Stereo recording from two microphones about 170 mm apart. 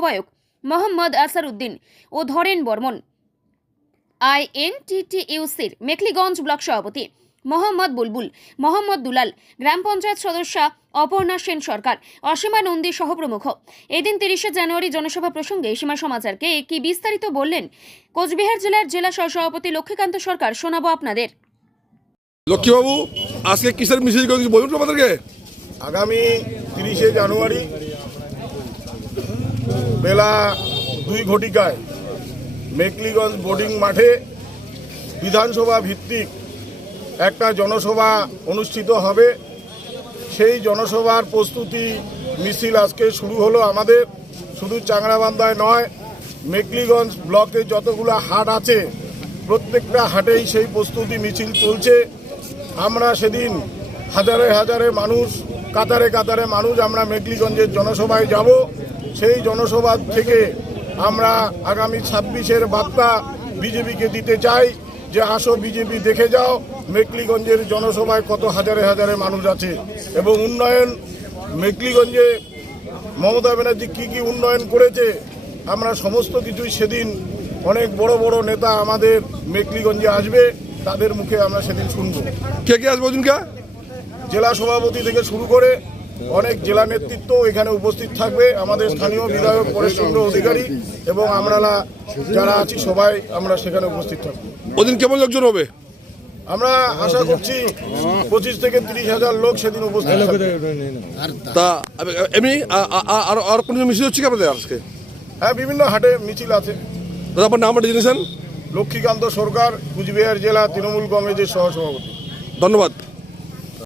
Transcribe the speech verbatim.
আহ্বায়ক মোহাম্মদ আসারউদ্দিন ও ধরেন বর্মন। আইএনটিটিইউসির মেখলিগঞ্জ ব্লক সভাপতি মোহাম্মদ বুলবুল, মোহাম্মদ দুলাল, গ্রাম পঞ্চায়েত সদস্যা অপর্ণা সেন সরকার, অসীমা নন্দী সহ প্রমুখ। এদিন তিরিশে জানুয়ারি জনসভা প্রসঙ্গে সীমা সমাচারকে কি বিস্তারিত বললেন কোচবিহার জেলার জেলা সহসভাপতি লক্ষ্মীকান্ত সরকার, শোনাবো আপনাদের। লক্ষ্মীবাবু, আজকে কিসের মিছিল করেছি বলুন আমাদেরকে। আগামী তিরিশে জানুয়ারি বেলা দুই ঘটিকায় মেখলিগঞ্জ বোর্ডিং মাঠে বিধানসভা ভিত্তিক একটা জনসভা অনুষ্ঠিত হবে। সেই জনসভার প্রস্তুতি মিছিল আজকে শুরু হলো আমাদের। শুধু চাংড়াবান্ধায় নয়, মেখলিগঞ্জ ব্লকে যতগুলো হাট আছে প্রত্যেকটা হাটেই সেই প্রস্তুতি মিছিল চলছে। আমরা সেদিন হাজারে হাজারে মানুষ, কাতারে কাতারে মানুষ আমরা মেখলিগঞ্জের জনসভায় যাব। সেই জনসভা থেকে আমরা আগামী ছাব্বিশের বার্তা বিজেপিকে দিতে চাই যে আসো বিজেপি, দেখে যাও মেখলিগঞ্জের জনসভায় কত হাজারে হাজারে মানুষ আছে এবং উন্নয়ন মেখলিগঞ্জে মমতা ব্যানার্জি কী কী উন্নয়ন করেছে আমরা সমস্ত কিছুই সেদিন অনেক বড় বড় নেতা আমাদের মেখলিগঞ্জে আসবে, তাদের মুখে আমরা সেদিন শুনব। কে কে আসবো? জেলা সভাপতি থেকে শুরু করে অনেক জেলা নেতৃত্ব এখানে উপস্থিত থাকবে, আমাদের স্থানীয় বিধায়ক পরেশচন্দ্র অধিকারী এবং আমরা যারা আছি সবাই আমরা সেখানে উপস্থিত থাকবো। ওদিন কেমন লোকজন হবে? আমরা আশা করছি পঁচিশ থেকে তিরিশ হাজার লোক সেদিন উপস্থিত থাকবে। তা এমনি আর কোনো মিছিল হচ্ছে কি আপনাদের আজকে? হ্যাঁ, বিভিন্ন হাটে মিছিল আছে। দাদা, আপনার নামটা জেনেছেন? লক্ষ্মীকান্ত সরকার, কুচবিহার জেলা তৃণমূল কংগ্রেসের সহসভাপতি। ধন্যবাদ।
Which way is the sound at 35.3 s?
15° right (ahead or behind).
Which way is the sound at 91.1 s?
20° right (ahead or behind).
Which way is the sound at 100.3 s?
45° left (ahead or behind).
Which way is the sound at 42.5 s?
10° right (ahead or behind).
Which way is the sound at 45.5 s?
15° right (ahead or behind).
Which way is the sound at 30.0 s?
15° right (ahead or behind).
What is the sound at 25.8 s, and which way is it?
Speech, 15° right (ahead or behind).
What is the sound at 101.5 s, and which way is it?
A man's voice, 5° right (ahead or behind).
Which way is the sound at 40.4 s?
15° right (ahead or behind).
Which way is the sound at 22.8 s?
10° right (ahead or behind).